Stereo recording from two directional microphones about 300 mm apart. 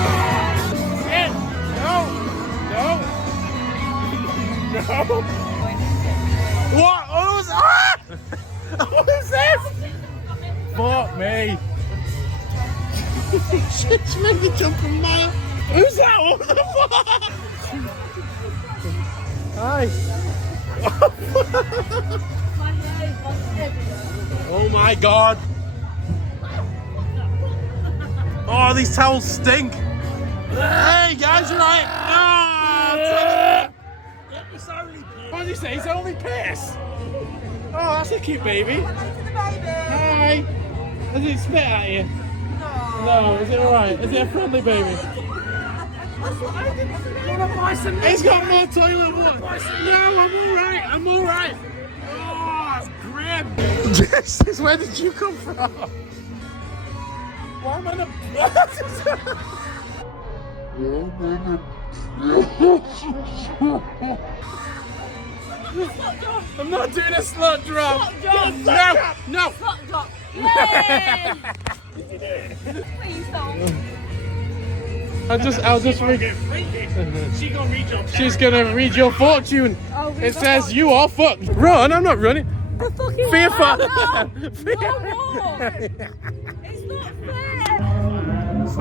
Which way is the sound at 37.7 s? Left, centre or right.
Centre.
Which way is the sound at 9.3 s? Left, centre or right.
Centre.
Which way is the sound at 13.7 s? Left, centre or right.
Centre.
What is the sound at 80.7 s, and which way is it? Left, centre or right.
Speech, centre.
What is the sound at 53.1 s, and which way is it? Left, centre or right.
Music, centre.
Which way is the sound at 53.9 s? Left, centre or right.
Centre.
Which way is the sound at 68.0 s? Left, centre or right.
Left.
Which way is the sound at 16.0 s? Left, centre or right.
Left.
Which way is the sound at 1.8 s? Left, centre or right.
Centre.